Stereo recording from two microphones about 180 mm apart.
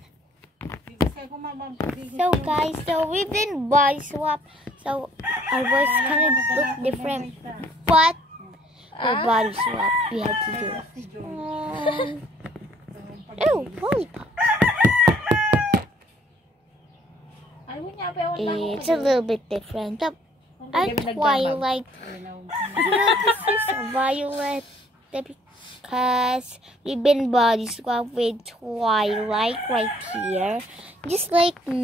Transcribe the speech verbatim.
So guys, so we've been body swap. So our voice kind of look different, but for body swap we had to do. Um, ew, lollipop. It's a little bit different. The I'm Twilight. You know, this is a Violet because we've been body swap with Twilight right here, just like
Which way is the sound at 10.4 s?
35° right (ahead or behind).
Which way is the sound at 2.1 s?
5° right (ahead or behind).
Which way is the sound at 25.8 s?
5° right (ahead or behind).